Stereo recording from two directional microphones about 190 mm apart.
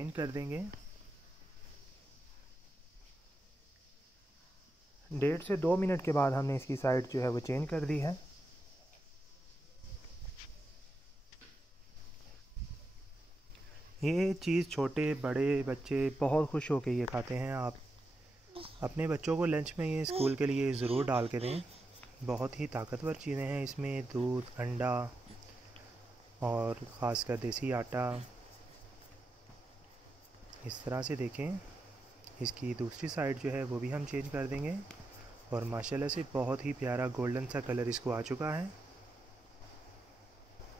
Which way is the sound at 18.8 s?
10° right (ahead or behind).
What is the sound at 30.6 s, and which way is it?
Speech, 5° right (ahead or behind).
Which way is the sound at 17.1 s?
10° right (ahead or behind).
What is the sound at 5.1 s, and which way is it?
Speech, 10° left (ahead or behind).